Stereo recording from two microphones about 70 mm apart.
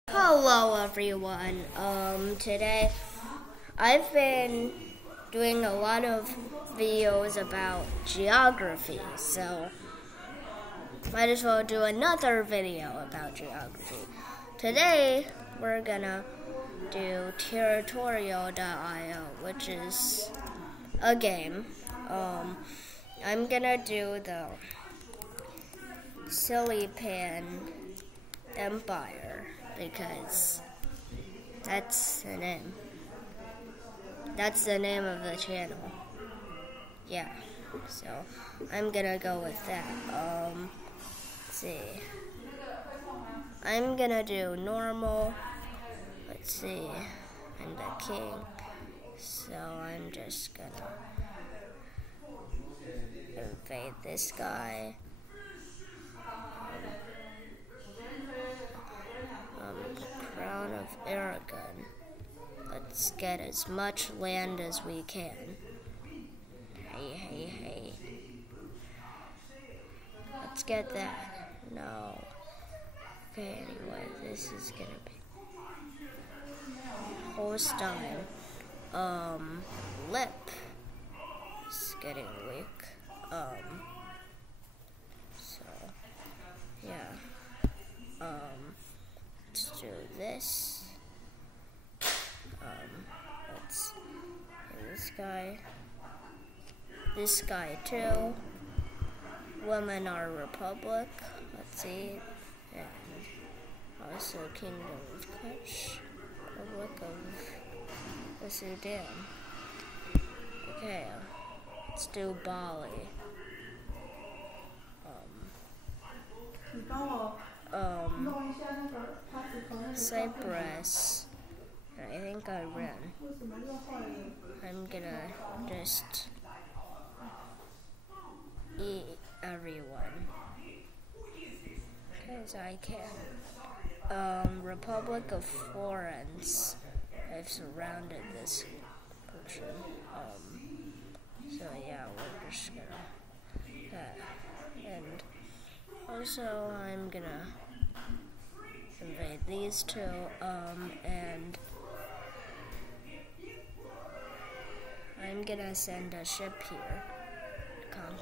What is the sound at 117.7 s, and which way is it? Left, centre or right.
Music, centre.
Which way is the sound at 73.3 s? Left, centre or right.
Centre.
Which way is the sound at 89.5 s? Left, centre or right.
Centre.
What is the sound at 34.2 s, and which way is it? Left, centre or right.
Speech, centre.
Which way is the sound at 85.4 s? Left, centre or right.
Centre.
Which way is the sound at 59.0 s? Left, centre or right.
Centre.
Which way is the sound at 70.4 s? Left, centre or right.
Centre.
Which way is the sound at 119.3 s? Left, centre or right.
Centre.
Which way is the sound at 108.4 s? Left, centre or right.
Centre.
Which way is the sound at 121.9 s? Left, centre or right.
Centre.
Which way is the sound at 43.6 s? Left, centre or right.
Centre.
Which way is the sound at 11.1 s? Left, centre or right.
Centre.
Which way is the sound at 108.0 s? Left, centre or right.
Centre.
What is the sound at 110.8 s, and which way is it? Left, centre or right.
Speech, centre.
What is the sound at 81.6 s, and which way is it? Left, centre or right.
A child's voice, centre.